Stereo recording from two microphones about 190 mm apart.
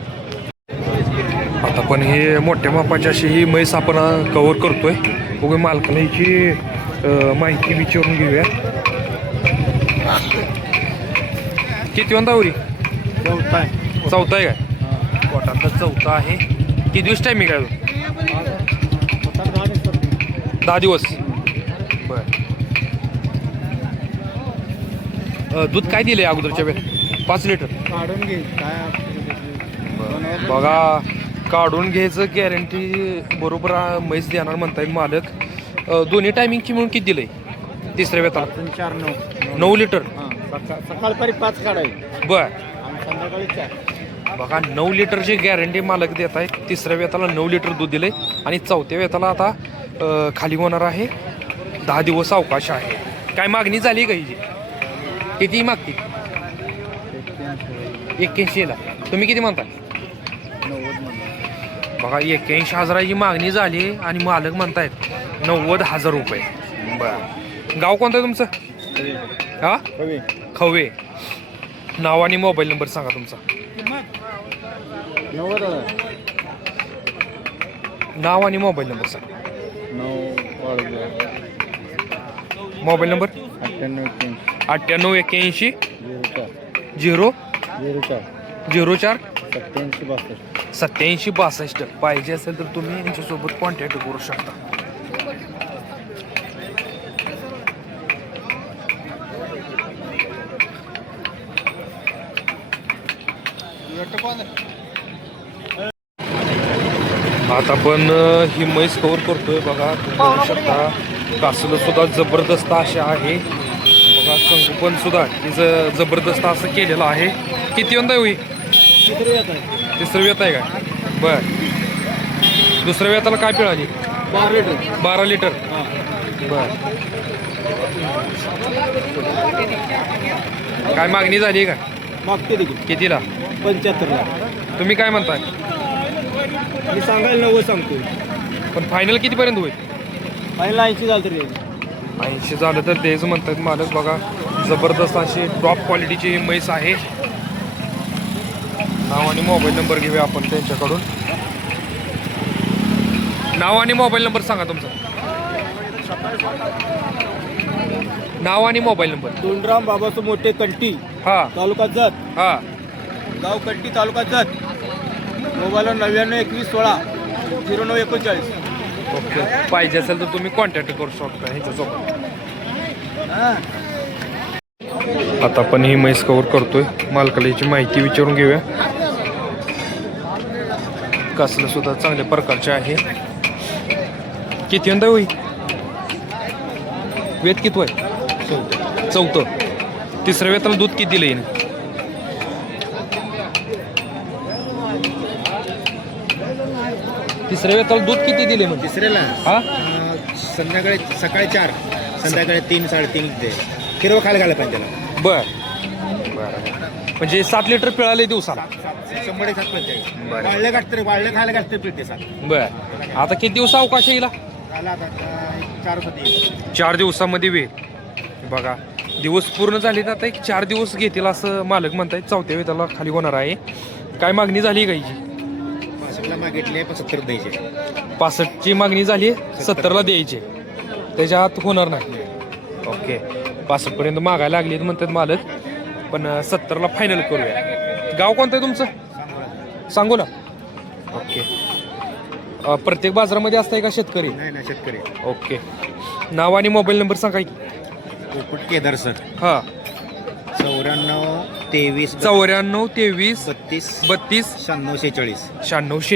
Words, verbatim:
आता पण हे मोठ्या मापाची अशी ही म्हैस आपण कव्हर करतोय. बघू मालकाला हिची माहिती विचारून घेऊया. किती वंदा उरी? चौथा आहे. चौथा आहे काय? पोटातला चौथा आहे. किती दिवस टायमिंग आहे? दहा दिवस. बर. दूध काय दिले अगोदरच्या वेळेस? पाच लिटर काढून घे. बघा काढून घ्यायचं गॅरंटी बरोबर म्हैस देणार म्हणता येईल मालक. दोन्ही टायमिंगची म्हणून किती दिलंय? तिसऱ्या वेताला चार नऊ नऊ लिटर. सकाळी पाच काढायची. बर. संध्याकाळी चार. बघा नऊ लिटरची गॅरंटी मालक देत आहे. तिसऱ्या वेताला नऊ लिटर दूध दिलंय आणि चौथ्या वेताला आता खाली होणार आहे. दहा दिवस अवकाश आहे. काय मागणी झाली का हिची? किती मागती? एक्क्याऐंशीला. तुम्ही किती म्हणता? बघा एक्क्याऐंशी हजाराची मागणी झाली आणि मालक म्हणतायत नव्वद हजार रुपये. बरं. गाव कोणतं आहे तुमचं? हा खवे. नाव आणि मोबाईल नंबर सांगा तुमचा. नाव आणि मोबाईल नंबर सांगा. मोबाईल नंबर अठ्ठ्याण्णव एक्क्याऐंशी झिरो झिरो चार सत्याऐंशी बासष्ट सत्याऐंशी बासष्ट. पाहिजे असेल तर तुम्ही यांच्यासोबत कॉन्टॅक्ट करू शकता. आता पण ही म्हैस कव्हर करतोय. बघा बघू शकता कासलं सुद्धा जबरदस्त असे आहे. बघा संगोपन सुद्धा हिचं जबरदस्त असं केलेलं आहे. किती वंदा होई? तिसरं वेत आहे का? बर. दुसऱ्या वेताला काय पिळाली? बारा लिटर. बारा लिटर. बर. काय मागणी झाली का? मागते कितीला? पंच्याहत्तरला. तुम्ही काय म्हणताय? मी सांगायला नव्वद सांगतो. पण फायनल कितीपर्यंत होईल? फायनल ऐंशी झालं तरी ऐंशी झालं तर द्यायचं म्हणतात मालक. बघा जबरदस्त अशी टॉप क्वालिटीची म्हैस आहे. नाव आणि मोबाईल नंबर घेऊया आपण त्यांच्याकडून. नाव आणि मोबाईल नंबर सांगा तुमचा. नाव आणि मोबाईल नंबर. दोनराम बाबासो मोठे कंटी. हा. तालुका जत. हा. गाव कंटी तालुका जत. मोबाईल नव्याण्णव एकवीस सोळा झिरो नऊ एकोणचाळीस. ओके. पाहिजे असेल तर तुम्ही कॉन्टॅक्ट करू शकता ह्याच्यासोबत. आता पण ही म्हैस कव्हर करतोय. मालकाला याची माहिती विचारून घेऊया. कासलं सुद्धा चांगल्या प्रकारचे आहे. किती यंदा होई? वेत किती आहे? चौथं. तिसऱ्या वेताला दूध किती दिलं येईल? तिसऱ्या वेताला दूध किती दिले? मग तिसऱ्याला हा संध्याकाळी सकाळी चार संध्याकाळी तीन साडेतीन ते किरवा खायला घाला पाहिजे त्याला. बर बर. म्हणजे सात लिटर पिळाले दिवसाला? शंभर एक सात पिळते. वाळले घालते वाळले खायला घालते पिळते सात. बर. आता किती दिवस अवकाश येईल? चार चार दिवसामध्ये वेळ. बघा दिवस पूर्ण झाले तर आता एक चार दिवस घेतील असं मालक म्हणतायत. चौथ्या वेताला खाली होणार आहे. काय मागणी झाली गायची? मागितले पण सत्तर द्यायचे. पासष्टची मागणी झाली, सत्तरला द्यायचे. त्याच्यात होणार नाही. ओके. पासष्ट पर्यंत मागायला लागली म्हणतात मालक, पण सत्तरला फायनल करूया. गाव कोणतं आहे तुमचं? सांगोला. ओके. प्रत्येक बाजारामध्ये असताय का शेतकरी? नाही नाही शेतकरी. ओके. नाव आणि मोबाईल नंबर सांगा की. पोपट केदार सर. हा. चौऱ्याण्णव तेवीस चौऱ्याण्णव तेवीस बत्तीस बत्तीस शहाण्णव शेहेचाळीस शहाण्णव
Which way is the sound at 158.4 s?
5° right (ahead or behind).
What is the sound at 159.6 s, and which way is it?
Speech, 30° right (ahead or behind).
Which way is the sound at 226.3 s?
70° left (ahead or behind).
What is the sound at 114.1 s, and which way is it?
Car alarm, 70° left (ahead or behind).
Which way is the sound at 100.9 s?
75° left (ahead or behind).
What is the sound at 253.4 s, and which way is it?
Speech, 65° left (ahead or behind).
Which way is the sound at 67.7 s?
5° right (ahead or behind).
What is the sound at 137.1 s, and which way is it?
A man's voice, 50° right (ahead or behind).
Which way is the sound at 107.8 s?
Centre (ahead or behind).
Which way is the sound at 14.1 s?
Centre (ahead or behind).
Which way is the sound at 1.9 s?
5° right (ahead or behind).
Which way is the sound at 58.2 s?
10° right (ahead or behind).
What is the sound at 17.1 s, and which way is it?
A man's voice, 5° right (ahead or behind).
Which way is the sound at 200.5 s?
65° left (ahead or behind).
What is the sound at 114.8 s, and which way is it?
Speech, centre (ahead or behind).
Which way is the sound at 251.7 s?
65° left (ahead or behind).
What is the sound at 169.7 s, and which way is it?
Speech, 10° left (ahead or behind).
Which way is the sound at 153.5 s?
5° right (ahead or behind).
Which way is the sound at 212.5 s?
25° left (ahead or behind).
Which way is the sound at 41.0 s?
30° right (ahead or behind).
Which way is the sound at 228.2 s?
15° left (ahead or behind).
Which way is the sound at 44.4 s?
Centre (ahead or behind).